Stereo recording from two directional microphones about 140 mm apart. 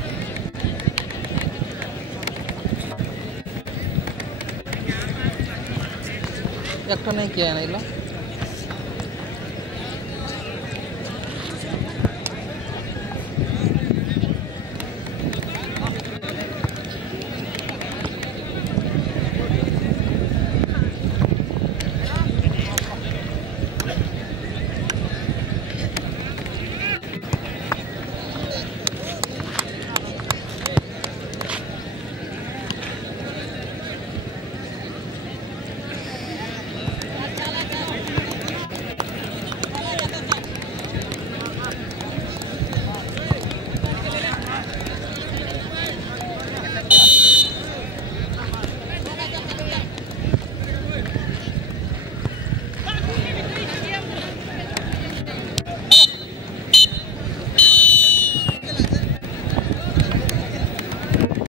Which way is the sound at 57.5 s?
10° left (ahead or behind).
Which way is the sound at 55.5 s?
Centre (ahead or behind).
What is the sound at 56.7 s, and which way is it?
Vehicle, 5° left (ahead or behind).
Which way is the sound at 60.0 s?
35° right (ahead or behind).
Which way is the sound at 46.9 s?
10° right (ahead or behind).